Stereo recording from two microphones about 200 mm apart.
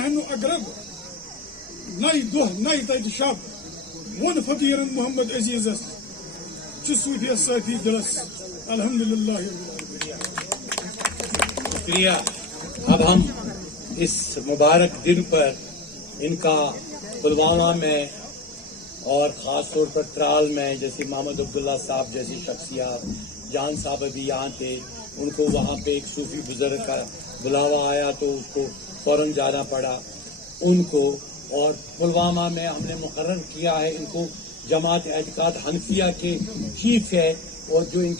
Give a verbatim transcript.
نحن أقرب ناي دوه ناي تايد شاب ون فقير محمد عزيز تسوي في الصيفي جلس الحمد لله शुक्रिया। अब हम इस मुबारक दिन पर इनका पुलवामा में और ख़ास तौर पर त्राल में जैसे मोहम्मद अब्दुल्ला साहब जैसी शख्सियात जान साहब अभी यहाँ थे, उनको वहाँ पे एक सूफी बुजुर्ग का बुलावा आया तो उसको फौरन जाना पड़ा उनको। और पुलवामा में हमने मुकर्रर किया है इनको जमात एतकाद हनफिया के चीफ है और जो इनके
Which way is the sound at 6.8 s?
55° left (ahead or behind).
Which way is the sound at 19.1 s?
55° left (ahead or behind).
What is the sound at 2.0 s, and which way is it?
A man's voice, 55° left (ahead or behind).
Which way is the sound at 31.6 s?
55° left (ahead or behind).